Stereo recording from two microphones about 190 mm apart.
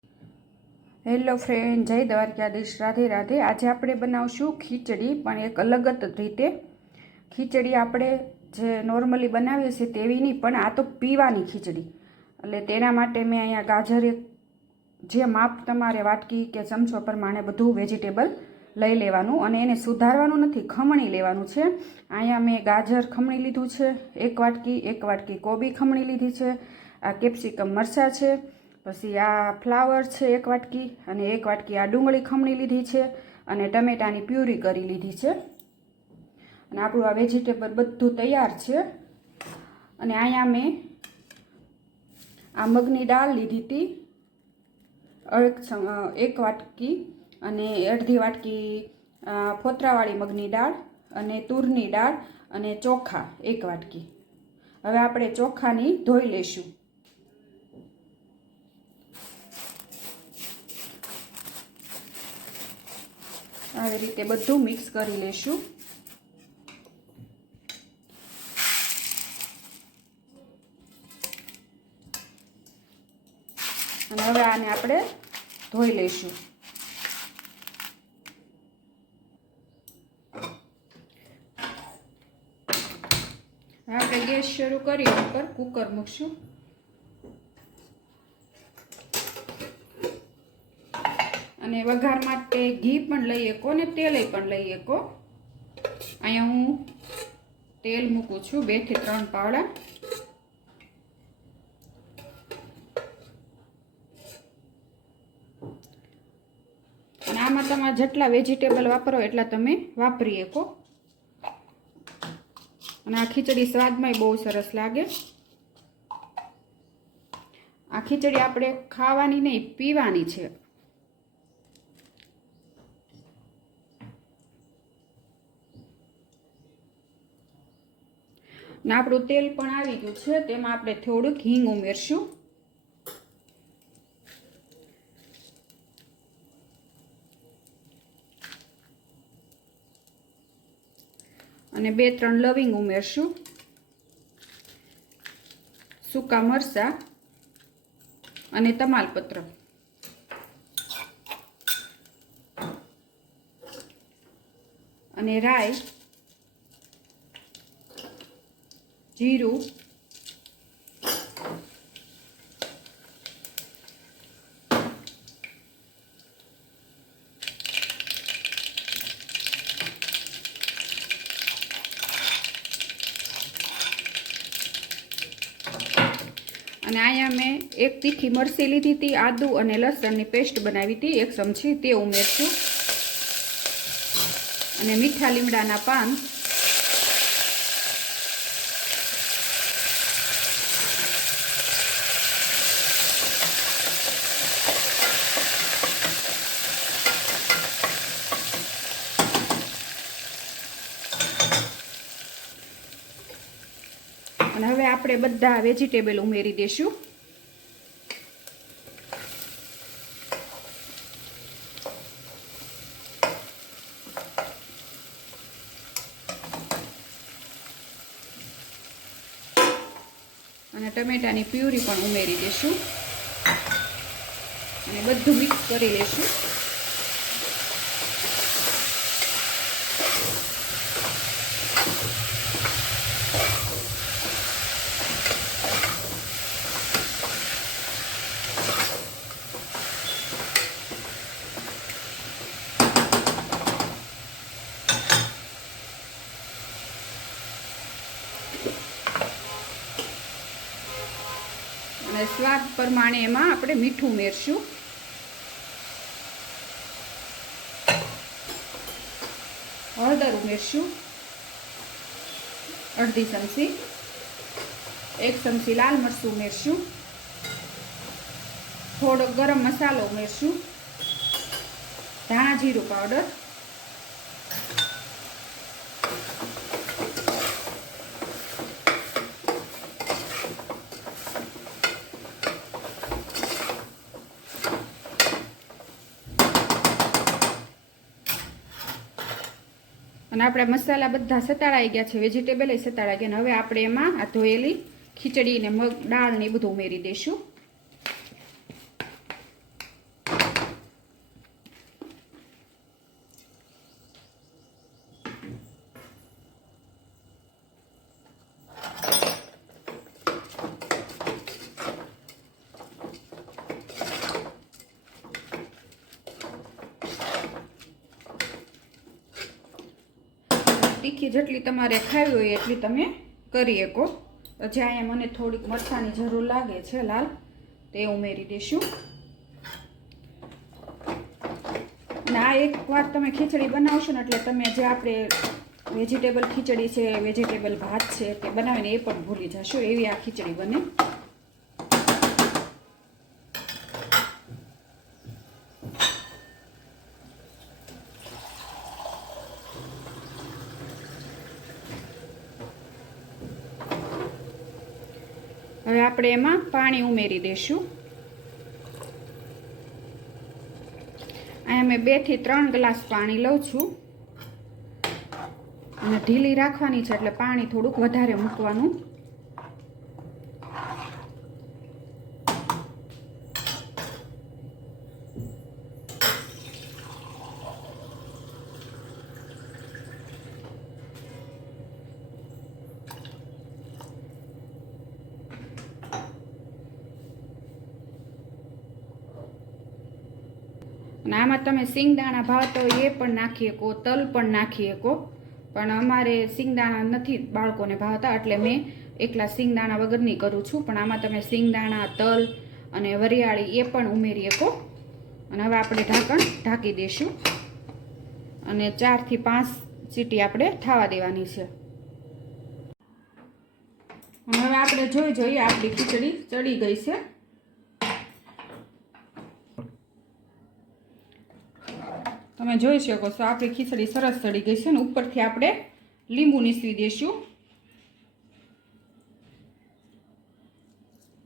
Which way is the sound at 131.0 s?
40° right (ahead or behind).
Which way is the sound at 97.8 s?
50° right (ahead or behind).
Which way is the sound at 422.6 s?
40° right (ahead or behind).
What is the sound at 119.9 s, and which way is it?
Speech, 45° right (ahead or behind).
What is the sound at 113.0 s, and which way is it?
A woman's voice, 45° right (ahead or behind).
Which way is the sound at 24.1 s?
20° right (ahead or behind).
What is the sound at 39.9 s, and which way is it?
A woman's voice, 20° right (ahead or behind).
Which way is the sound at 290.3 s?
50° right (ahead or behind).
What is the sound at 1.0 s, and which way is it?
A woman's voice, 15° right (ahead or behind).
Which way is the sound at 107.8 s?
30° right (ahead or behind).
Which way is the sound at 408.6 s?
45° right (ahead or behind).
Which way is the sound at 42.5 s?
25° right (ahead or behind).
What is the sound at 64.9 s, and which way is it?
A woman's voice, 20° right (ahead or behind).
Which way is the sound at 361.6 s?
50° right (ahead or behind).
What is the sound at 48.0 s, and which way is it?
A woman's voice, 25° right (ahead or behind).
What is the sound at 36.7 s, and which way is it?
A woman's voice, 20° right (ahead or behind).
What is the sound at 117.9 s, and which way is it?
A woman's voice, 35° right (ahead or behind).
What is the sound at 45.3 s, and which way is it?
A woman's voice, 25° right (ahead or behind).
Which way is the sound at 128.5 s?
45° right (ahead or behind).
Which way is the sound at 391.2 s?
45° right (ahead or behind).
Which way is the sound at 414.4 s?
30° right (ahead or behind).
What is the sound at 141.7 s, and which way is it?
Speech, 50° right (ahead or behind).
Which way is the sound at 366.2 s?
50° right (ahead or behind).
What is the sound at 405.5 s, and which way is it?
A woman's voice, 50° right (ahead or behind).